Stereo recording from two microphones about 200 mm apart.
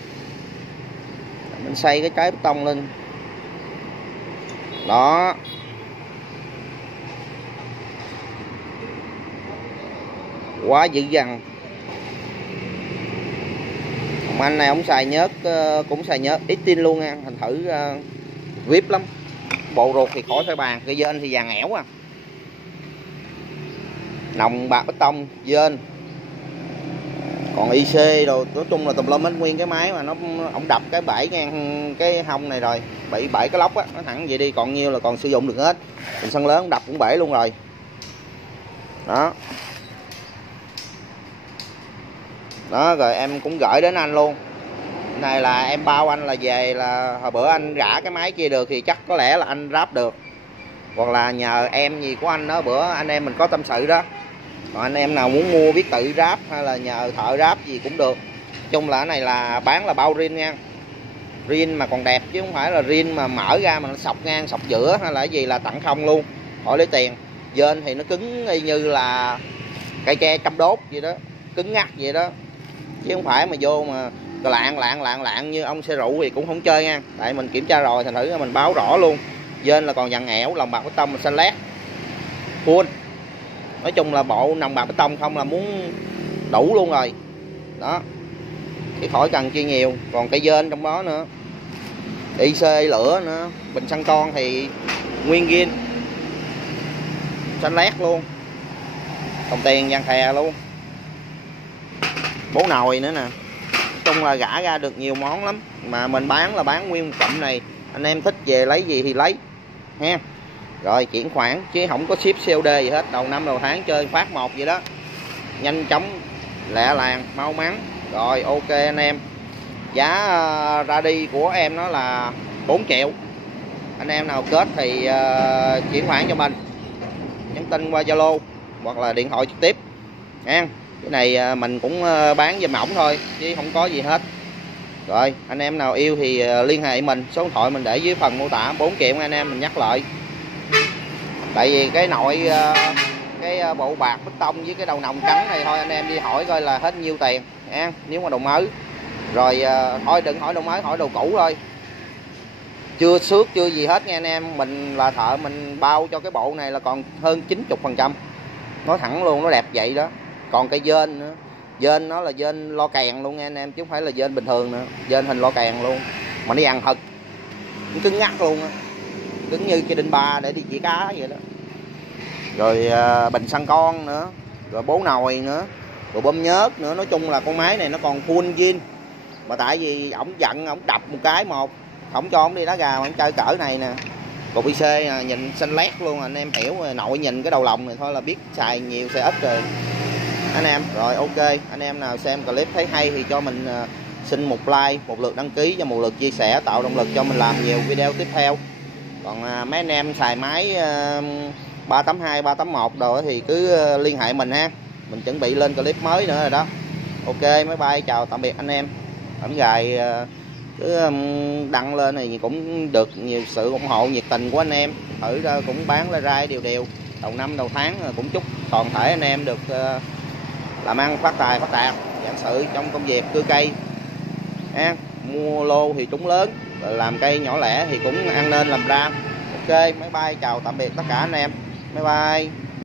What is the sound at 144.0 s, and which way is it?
Speech, 15° left (ahead or behind).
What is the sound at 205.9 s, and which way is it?
Speech, 10° right (ahead or behind).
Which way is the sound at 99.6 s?
10° right (ahead or behind).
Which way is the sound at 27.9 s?
15° right (ahead or behind).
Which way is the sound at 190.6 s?
15° right (ahead or behind).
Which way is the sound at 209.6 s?
10° right (ahead or behind).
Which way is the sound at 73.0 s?
10° right (ahead or behind).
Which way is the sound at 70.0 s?
10° right (ahead or behind).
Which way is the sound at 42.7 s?
5° right (ahead or behind).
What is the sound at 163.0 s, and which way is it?
A man's voice, 10° right (ahead or behind).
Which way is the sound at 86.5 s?
10° right (ahead or behind).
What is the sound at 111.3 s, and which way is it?
Speech, 5° right (ahead or behind).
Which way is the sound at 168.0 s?
10° right (ahead or behind).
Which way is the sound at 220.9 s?
15° right (ahead or behind).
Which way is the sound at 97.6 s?
5° right (ahead or behind).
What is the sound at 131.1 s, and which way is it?
Speech, 5° right (ahead or behind).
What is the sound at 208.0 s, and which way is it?
Speech, 10° right (ahead or behind).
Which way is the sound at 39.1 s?
10° right (ahead or behind).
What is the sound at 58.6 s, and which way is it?
Speech, 5° right (ahead or behind).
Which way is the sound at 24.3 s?
10° right (ahead or behind).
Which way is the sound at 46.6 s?
10° right (ahead or behind).